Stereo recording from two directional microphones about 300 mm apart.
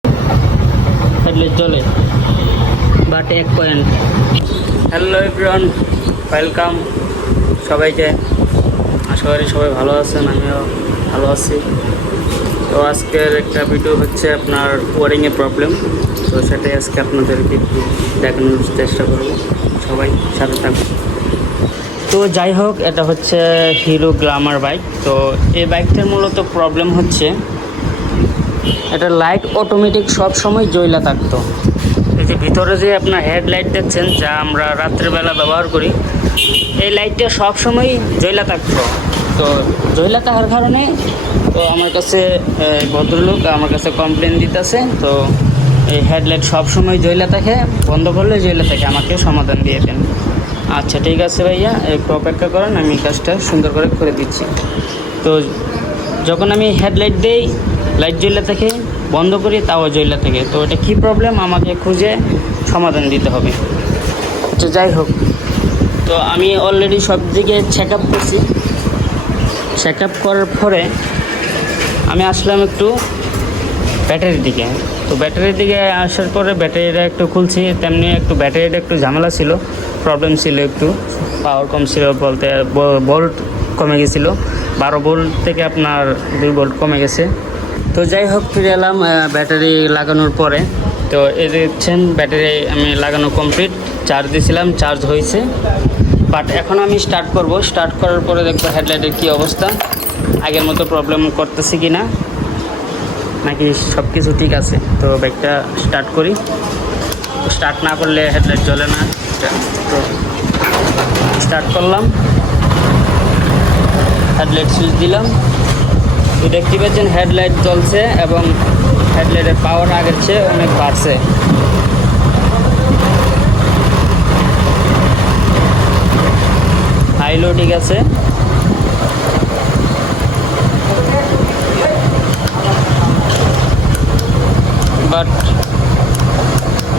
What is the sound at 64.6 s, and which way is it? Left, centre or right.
Speech, centre.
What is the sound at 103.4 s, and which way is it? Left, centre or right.
Speech, centre.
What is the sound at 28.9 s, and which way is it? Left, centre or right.
Speech, centre.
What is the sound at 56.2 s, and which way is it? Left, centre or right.
Speech, centre.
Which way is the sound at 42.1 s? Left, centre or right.
Centre.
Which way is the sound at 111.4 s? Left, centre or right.
Centre.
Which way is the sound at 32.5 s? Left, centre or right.
Centre.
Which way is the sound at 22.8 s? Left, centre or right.
Centre.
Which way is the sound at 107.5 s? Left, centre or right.
Centre.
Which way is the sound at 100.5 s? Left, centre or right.
Centre.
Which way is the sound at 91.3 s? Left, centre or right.
Centre.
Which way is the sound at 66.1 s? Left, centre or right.
Centre.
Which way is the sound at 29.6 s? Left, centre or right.
Centre.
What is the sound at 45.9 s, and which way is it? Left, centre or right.
Speech, centre.